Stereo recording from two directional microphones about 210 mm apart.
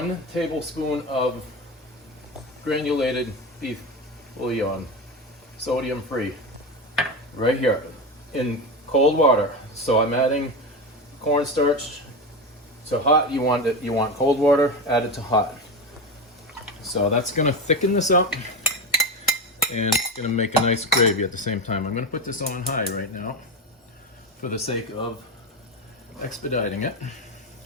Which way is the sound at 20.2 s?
30° left (ahead or behind).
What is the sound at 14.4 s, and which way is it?
Speech, 15° left (ahead or behind).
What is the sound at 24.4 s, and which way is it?
Speech, 40° left (ahead or behind).